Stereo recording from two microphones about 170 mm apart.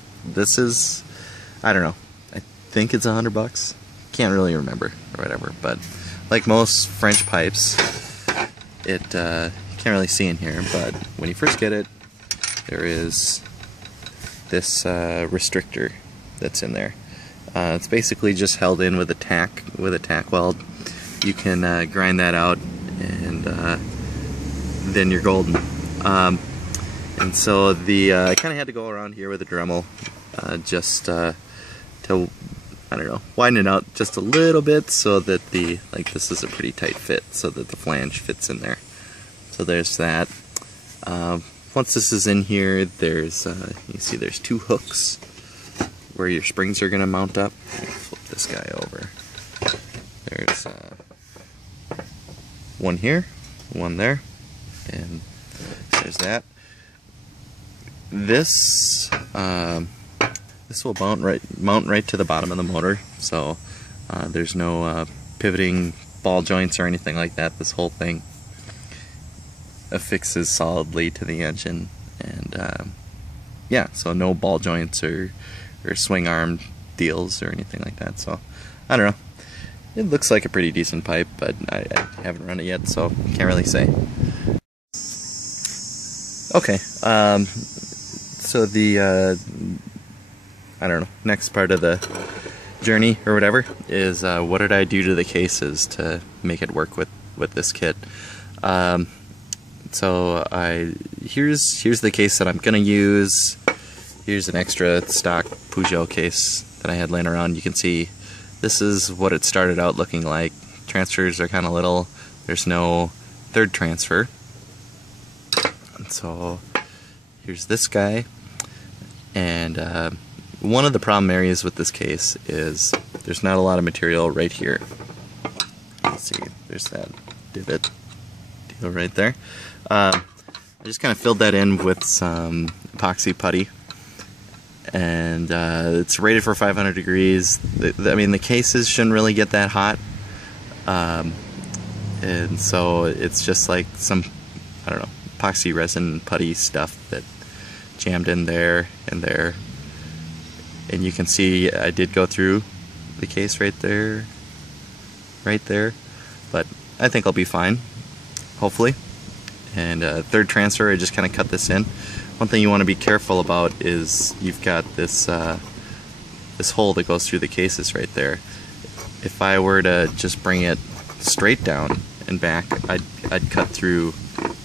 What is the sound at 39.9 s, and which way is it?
Speech, 5° left (ahead or behind).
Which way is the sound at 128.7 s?
Centre (ahead or behind).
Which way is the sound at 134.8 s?
Centre (ahead or behind).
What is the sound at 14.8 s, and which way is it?
Speech, centre (ahead or behind).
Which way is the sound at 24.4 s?
Centre (ahead or behind).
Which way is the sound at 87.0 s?
15° left (ahead or behind).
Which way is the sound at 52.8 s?
5° right (ahead or behind).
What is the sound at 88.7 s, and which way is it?
Speech, 15° left (ahead or behind).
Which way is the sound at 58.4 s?
15° left (ahead or behind).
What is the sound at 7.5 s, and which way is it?
Speech, 25° left (ahead or behind).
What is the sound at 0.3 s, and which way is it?
Speech, 5° left (ahead or behind).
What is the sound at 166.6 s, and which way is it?
Speech, centre (ahead or behind).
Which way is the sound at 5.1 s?
5° right (ahead or behind).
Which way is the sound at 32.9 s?
5° left (ahead or behind).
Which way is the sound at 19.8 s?
15° right (ahead or behind).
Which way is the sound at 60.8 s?
Centre (ahead or behind).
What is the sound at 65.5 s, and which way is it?
Speech, centre (ahead or behind).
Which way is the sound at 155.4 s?
5° right (ahead or behind).